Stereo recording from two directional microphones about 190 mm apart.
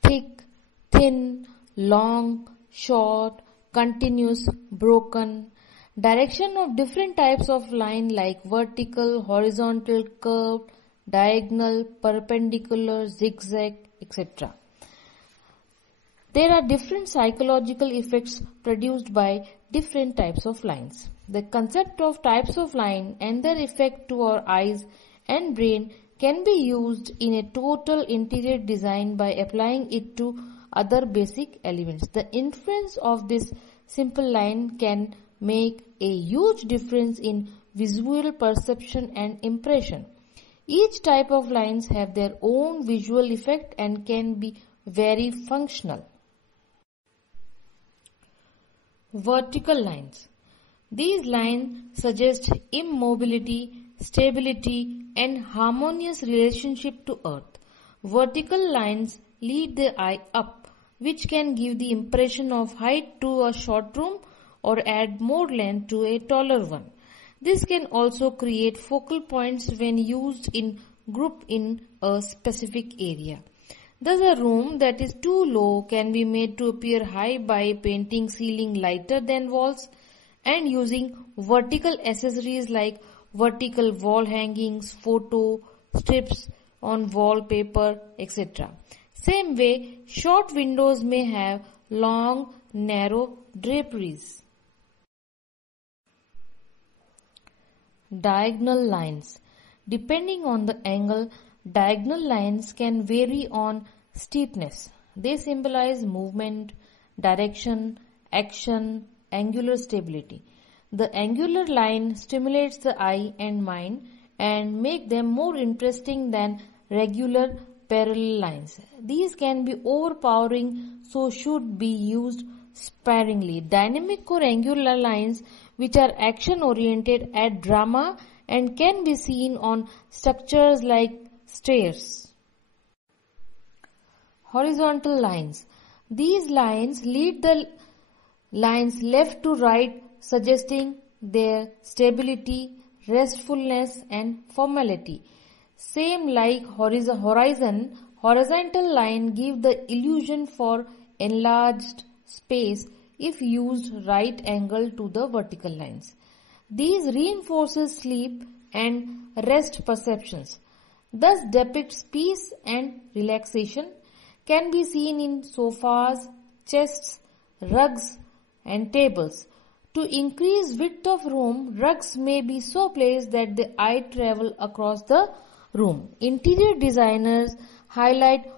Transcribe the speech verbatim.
thick, thin, long, short, continuous, broken. Direction of different types of line like vertical, horizontal, curved, diagonal, perpendicular, zigzag, et cetera. There are different psychological effects produced by different types of lines. The concept of types of line and their effect to our eyes and brain can be used in a total interior design by applying it to other basic elements. The influence of this simple line can make a huge difference in visual perception and impression. Each type of lines have their own visual effect and can be very functional. Vertical lines. These lines suggest immobility, stability, and harmonious relationship to earth. Vertical lines lead the eye up, which can give the impression of height to a short room or add more length to a taller one. This can also create focal points when used in group in a specific area. Thus, a room that is too low can be made to appear high by painting ceiling lighter than walls and using vertical accessories like vertical wall hangings, photo strips on wallpaper, et cetera. Same way, short windows may have long, narrow draperies. Diagonal lines. Depending on the angle, diagonal lines can vary on steepness. They symbolize movement, direction, action, angular stability. The angular line stimulates the eye and mind and make them more interesting than regular parallel lines. These can be overpowering, so should be used sparingly. Dynamic or angular lines, which are action-oriented, add drama and can be seen on structures like stairs. Horizontal lines. These lines lead the lines left to right, suggesting their stability, restfulness, and formality. Same like horizon, horizontal line give the illusion for enlarged space if used right angle to the vertical lines. These reinforces sleep and rest perceptions, thus depicts peace and relaxation, can be seen in sofas, chests, rugs, and tables. To increase width of room, rugs may be so placed that the eye travel across the room. Interior designers highlight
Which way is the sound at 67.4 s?
40° left (ahead or behind).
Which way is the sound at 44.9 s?
45° left (ahead or behind).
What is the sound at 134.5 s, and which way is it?
A woman's voice, 40° left (ahead or behind).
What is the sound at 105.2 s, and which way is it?
A woman's voice, 40° left (ahead or behind).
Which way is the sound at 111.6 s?
40° left (ahead or behind).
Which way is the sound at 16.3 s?
45° left (ahead or behind).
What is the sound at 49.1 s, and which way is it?
A woman's voice, 40° left (ahead or behind).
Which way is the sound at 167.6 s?
35° left (ahead or behind).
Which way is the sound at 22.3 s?
45° left (ahead or behind).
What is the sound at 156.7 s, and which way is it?
A woman's voice, 35° left (ahead or behind).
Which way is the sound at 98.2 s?
40° left (ahead or behind).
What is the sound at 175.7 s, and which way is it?
A woman's voice, 45° left (ahead or behind).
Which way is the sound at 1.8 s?
45° left (ahead or behind).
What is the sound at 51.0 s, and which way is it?
A woman's voice, 35° left (ahead or behind).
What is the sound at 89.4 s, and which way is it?
A woman's voice, 40° left (ahead or behind).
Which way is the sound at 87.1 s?
40° left (ahead or behind).